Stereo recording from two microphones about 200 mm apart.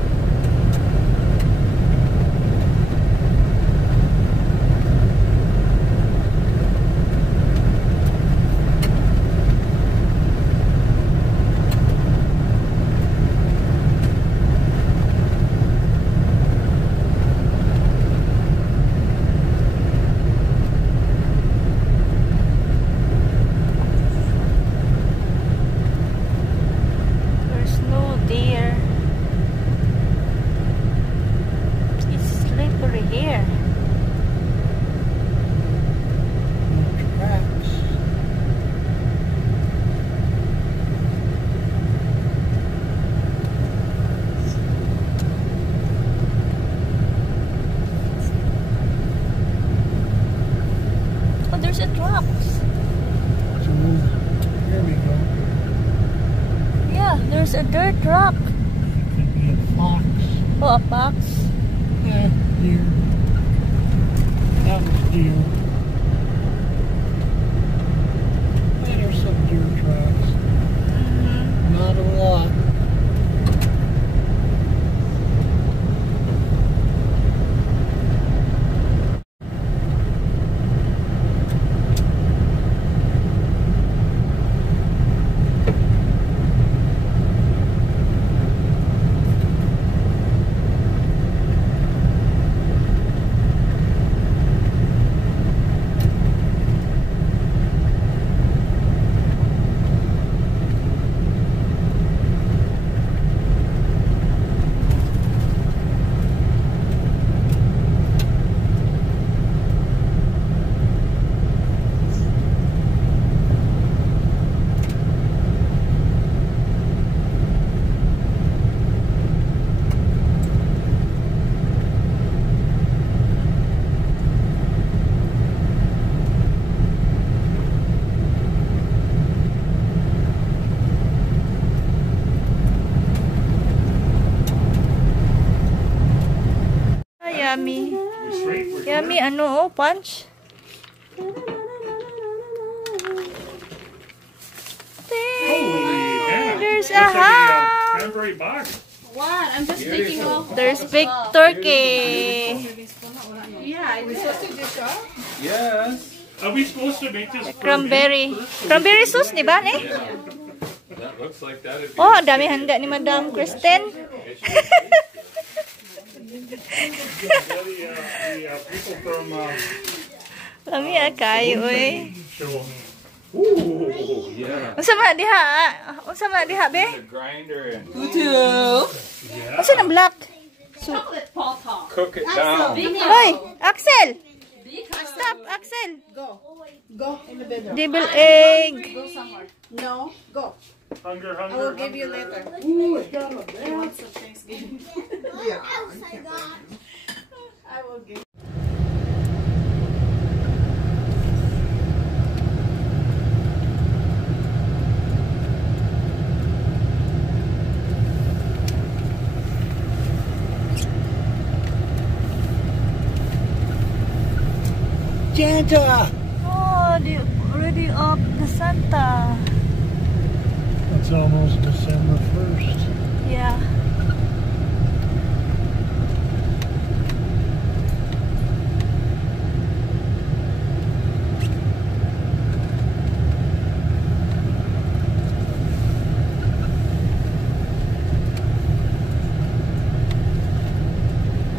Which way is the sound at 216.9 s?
10° right (ahead or behind).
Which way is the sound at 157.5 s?
Centre (ahead or behind).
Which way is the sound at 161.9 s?
Centre (ahead or behind).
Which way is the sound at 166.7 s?
Centre (ahead or behind).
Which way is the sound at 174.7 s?
5° left (ahead or behind).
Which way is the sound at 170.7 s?
Centre (ahead or behind).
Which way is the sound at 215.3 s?
45° left (ahead or behind).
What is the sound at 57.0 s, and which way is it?
Vehicle, 20° right (ahead or behind).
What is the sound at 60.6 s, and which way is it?
Vehicle, 25° right (ahead or behind).